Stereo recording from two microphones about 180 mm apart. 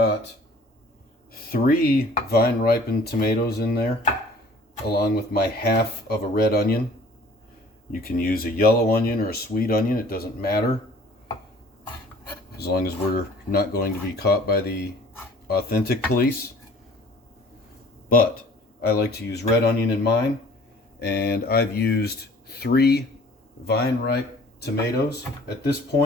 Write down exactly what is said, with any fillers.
Got three vine-ripened tomatoes in there, along with my half of a red onion. You can use a yellow onion or a sweet onion, it doesn't matter, as long as we're not going to be caught by the authentic police. But I like to use red onion in mine, and I've used three vine-ripe tomatoes at this point.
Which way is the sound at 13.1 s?
60° left (ahead or behind).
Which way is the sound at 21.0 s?
65° left (ahead or behind).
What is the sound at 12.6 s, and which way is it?
Speech, 60° left (ahead or behind).